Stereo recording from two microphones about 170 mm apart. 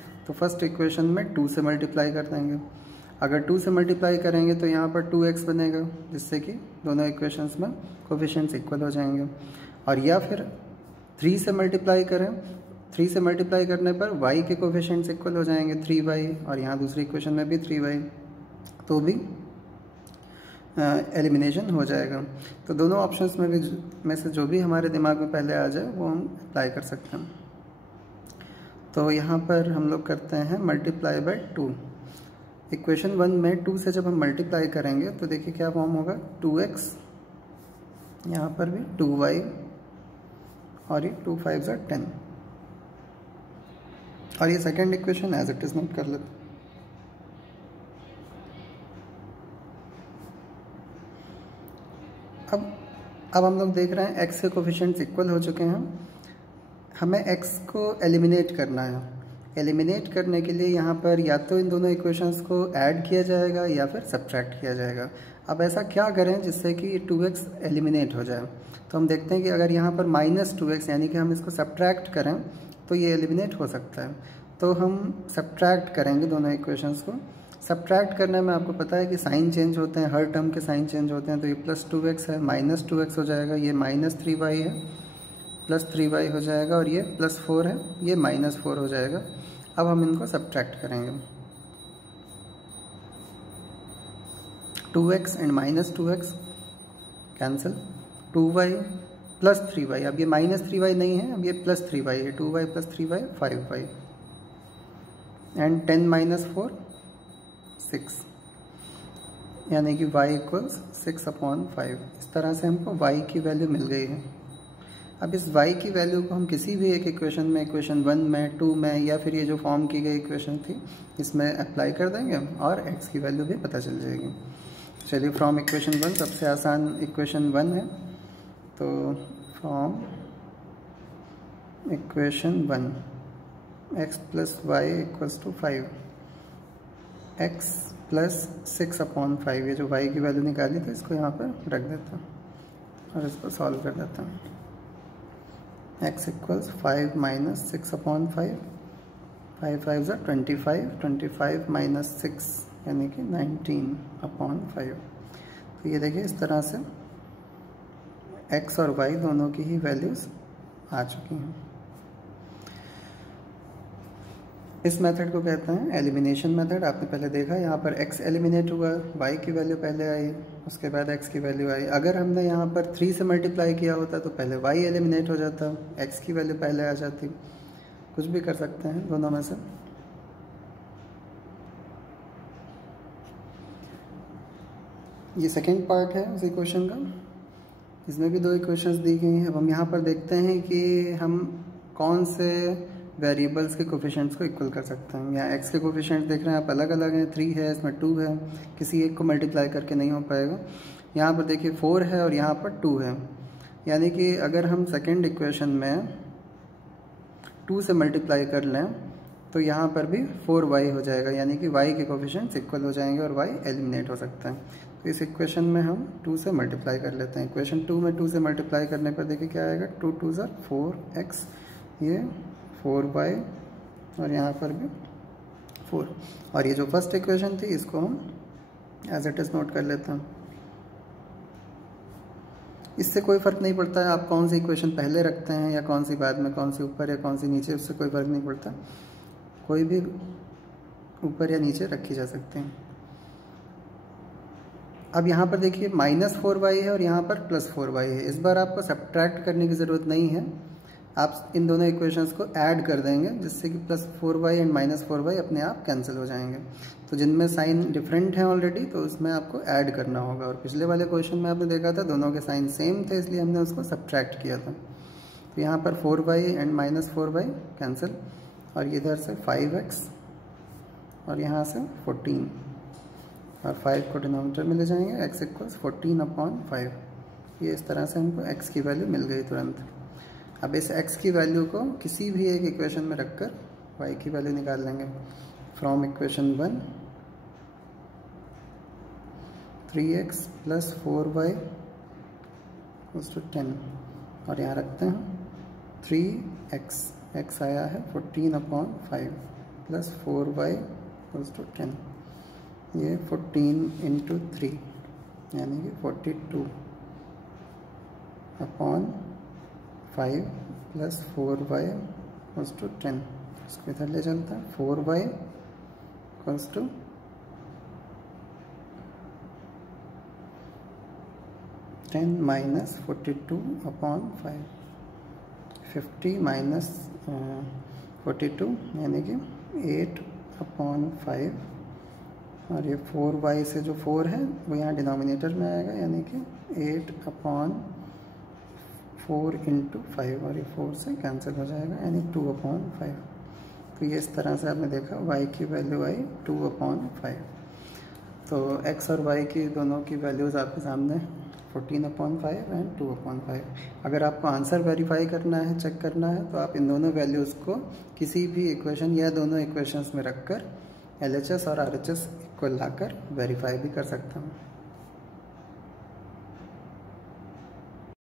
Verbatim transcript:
तो first equation में to से मल्टीप्लाई कर देंगे। अगर टू से मल्टीप्लाई करेंगे तो यहाँ पर टू एक्स बनेगा, जिससे कि दोनों इक्वेशंस में कोफिशिएंट्स इक्वल हो जाएंगे। और या फिर थ्री से मल्टीप्लाई करें, थ्री से मल्टीप्लाई करने पर y के कोफिशिएंट्स इक्वल हो जाएंगे थ्री वाई, और यहाँ दूसरी इक्वेशन में भी थ्री वाई, तो भी एलिमिनेशन हो जाएगा। तो दोनों ऑप्शंस में भी में से जो भी हमारे दिमाग में पहले आ जाए वो हम अप्लाई कर सकते हैं। तो यहाँ पर हम लोग करते हैं multiply by two. Equation one में टू से जब हम मल्टीप्लाई करेंगे तो देखिए क्या फॉर्म होगा, टू एक्स, यहाँ पर भी टू वाई, और ये टू फाइव ज़ा टेन। और ये second equation as it is note कर लेते। अब अब हम लोग देख रहे हैं x के कोफिशिएंट्स इक्वल हो चुके हैं, हमें x को एलिमिनेट करना है। एलिमिनेट करने के लिए यहाँ पर या तो इन दोनों इक्वेशंस को ऐड किया जाएगा या फिर सब्ट्रैक्ट किया जाएगा। अब ऐसा क्या करें जिससे कि टू एक्स एलिमिनेट हो जाए। तो हम देखते हैं कि अगर यहाँ पर माइनस टू एक्स यानी कि हम इसको सब्ट्रैक्ट करें तो ये एलिमिनेट हो सकता है। तो हम सब्ट्रैक्ट करेंगे दोनों इक्वेशंस को। सब्ट्रैक्ट करने में आपको पता है कि साइन चेंज होते हैं, हर टर्म के साइन चेंज होते हैं। तो ये प्लस टू एक्स है, माइनस टू एक्स हो जाएगा, ये माइनस थ्री वाई है, प्लस थ्री वाई हो जाएगा, और ये प्लस फोर है, ये माइनस फोर हो जाएगा। अब हम इनको सब्ट्रैक्ट करेंगे। To x and minus two x cancel, to Y plus three Y, अब ये माइनस थ्री वाई नहीं है, अब ये प्लस थ्री वाई है, to Y plus three Y five Y, and ten minus four six, यानी कि y equals six upon five. इस तरह से हमको y की वैल्यू मिल गई है। अब इस y की वैल्यू को हम किसी भी एक इक्वेशन में, इक्वेशन वन में, टू में, या फिर ये जो फॉर्म की गई इक्वेशन थी इसमें अप्लाई कर देंगे और x की वैल्यू भी पता चल जाएगी। चलिए फ्रॉम इक्वेशन वन, सबसे आसान इक्वेशन वन है, तो from equation one x plus Y equals to five, x plus six upon five, ये जो y की वैल्यू निकाली थी इसको यहाँ पर रख देता हूँ और इसको सॉल्व कर देता हूँ। x equals five minus six upon five, five five ज़ा twenty five, twenty five minus six यानी कि नाइनटीन अपॉन फाइव। तो ये देखिए इस तरह से x और y दोनों की ही वैल्यूज़ आ चुकी हैं। इस मेथड को कहते हैं एलिमिनेशन मेथड। आपने पहले देखा यहाँ पर x एलिमिनेट हुआ, y की वैल्यू पहले आई, उसके बाद x की वैल्यू आई। अगर हमने यहाँ पर थ्री से मल्टीप्लाई किया होता तो पहले y एलिमिनेट हो जाता, x की वैल्यू पहले आ जाती। कुछ भी कर सकते हैं दोनों में से। ये सेकेंड पार्ट है उसी क्वेश्चन का, इसमें भी दो इक्वेशंस दी गई हैं। अब हम यहाँ पर देखते हैं कि हम कौन से वेरिएबल्स के कोफिशिएंट्स को इक्वल कर सकते हैं। यहाँ एक्स के कोफिशिएंट्स देख रहे हैं आप अलग अलग हैं, थ्री है, इसमें टू है, किसी एक को मल्टीप्लाई करके नहीं हो पाएगा। यहाँ पर देखिए फोर है और यहाँ पर टू है, यानी कि अगर हम सेकेंड इक्वेशन में टू से मल्टीप्लाई कर लें तो यहाँ पर भी फोर वाई हो जाएगा, यानी कि y के कोफिशिएंट्स इक्वल हो जाएंगे और y एलिमिनेट हो सकता है। तो इस इक्वेशन में हम टू से मल्टीप्लाई कर लेते हैं। इक्वेशन टू में टू से मल्टीप्लाई करने पर देखिए क्या आएगा, टू टू ज़र फोर एक्स, ये फोर वाई और यहाँ पर भी फोर। और ये जो फर्स्ट इक्वेशन थी इसको हम एज इट इज़ नोट कर लेते हैं। इससे कोई फ़र्क नहीं पड़ता है आप कौन सी इक्वेशन पहले रखते हैं या कौन सी बाद में, कौन सी ऊपर या कौन सी नीचे, उससे कोई फ़र्क नहीं पड़ता, कोई भी ऊपर या नीचे रखी जा सकती हैं। अब यहाँ पर देखिए माइनस फोर वाई है और यहाँ पर प्लस फोर वाई है। इस बार आपको सब्ट्रैक्ट करने की ज़रूरत नहीं है, आप इन दोनों इक्वेशंस को ऐड कर देंगे जिससे कि plus four Y and minus four Y अपने आप कैंसिल हो जाएंगे। तो जिनमें साइन डिफरेंट हैं ऑलरेडी तो उसमें आपको ऐड करना होगा, और पिछले वाले क्वेश्चन में आपने देखा था दोनों के साइन सेम थे इसलिए हमने उसको सब्ट्रैक्ट किया था। तो यहाँ पर four Y and minus four Y cancel, और इधर से फाइव एक्स और यहाँ से फोर्टीन, और फाइव को डिनोमिनेटर में ले जाएंगे, x equals fourteen upon five. ये इस तरह से हमको एक्स की वैल्यू मिल गई तुरंत। अब इस x की वैल्यू को किसी भी एक इक्वेशन में रखकर y की वैल्यू निकाल लेंगे। From equation one three x plus four Y equals to ten, और यहाँ रखते हैं थ्री एक्स, x आया है fourteen upon five plus four Y equals to ten, ये फोर्टीन इंटू थ्री यानी कि forty two upon five plus four Y equals to ten. इसको इधर ले चलता है, four Y equals to ten minus forty two upon five, fifty minus forty two यानी कि एट अपॉन फाइव, और ये फोर वाई से जो फोर है वो यहाँ डिनोमिनेटर में आएगा यानी कि eight upon four into five, और ये फोर से कैंसिल हो जाएगा यानी टू अपॉन फाइव। तो ये इस तरह से आपने देखा y की वैल्यू आई टू अपॉन फाइव। तो x और y की दोनों की वैल्यूज़ आपके सामने fourteen upon five and two upon five. अगर आपको आंसर वेरीफाई करना है, चेक करना है, तो आप इन दोनों वैल्यूज़ को किसी भी इक्वेशन या दोनों इक्वेशंस में रखकर एल एच एस और आर एच एस इक्वल लाकर वेरीफाई भी कर सकते हैं।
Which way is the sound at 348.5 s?
15° right (ahead or behind).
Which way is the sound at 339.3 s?
15° right (ahead or behind).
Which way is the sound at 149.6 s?
15° right (ahead or behind).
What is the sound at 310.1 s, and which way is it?
Speech, 15° right (ahead or behind).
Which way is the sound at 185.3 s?
20° right (ahead or behind).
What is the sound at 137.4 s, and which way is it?
A man's voice, 15° right (ahead or behind).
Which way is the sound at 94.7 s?
15° right (ahead or behind).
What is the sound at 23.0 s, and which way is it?
Speech, 15° right (ahead or behind).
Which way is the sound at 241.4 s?
20° right (ahead or behind).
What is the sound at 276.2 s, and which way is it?
Speech, 15° right (ahead or behind).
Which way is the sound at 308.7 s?
20° right (ahead or behind).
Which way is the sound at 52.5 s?
15° right (ahead or behind).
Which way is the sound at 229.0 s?
15° right (ahead or behind).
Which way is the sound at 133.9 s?
15° right (ahead or behind).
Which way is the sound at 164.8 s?
15° right (ahead or behind).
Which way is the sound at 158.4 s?
15° right (ahead or behind).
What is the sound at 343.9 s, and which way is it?
Speech, 15° right (ahead or behind).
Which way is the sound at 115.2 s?
15° right (ahead or behind).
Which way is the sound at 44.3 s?
15° right (ahead or behind).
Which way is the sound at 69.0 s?
15° right (ahead or behind).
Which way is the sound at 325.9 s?
15° right (ahead or behind).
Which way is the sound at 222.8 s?
15° right (ahead or behind).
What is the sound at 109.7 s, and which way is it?
A man's voice, 15° right (ahead or behind).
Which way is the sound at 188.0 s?
15° right (ahead or behind).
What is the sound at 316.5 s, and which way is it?
Speech, 20° right (ahead or behind).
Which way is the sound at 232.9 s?
15° right (ahead or behind).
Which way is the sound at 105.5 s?
15° right (ahead or behind).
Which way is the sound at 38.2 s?
15° right (ahead or behind).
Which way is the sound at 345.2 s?
15° right (ahead or behind).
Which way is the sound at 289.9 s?
20° right (ahead or behind).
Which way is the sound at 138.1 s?
15° right (ahead or behind).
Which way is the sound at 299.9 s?
20° right (ahead or behind).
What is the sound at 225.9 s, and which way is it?
A woman's voice, 20° right (ahead or behind).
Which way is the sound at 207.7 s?
15° right (ahead or behind).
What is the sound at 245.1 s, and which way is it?
Speech, 15° right (ahead or behind).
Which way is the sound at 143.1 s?
15° right (ahead or behind).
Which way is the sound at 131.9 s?
15° right (ahead or behind).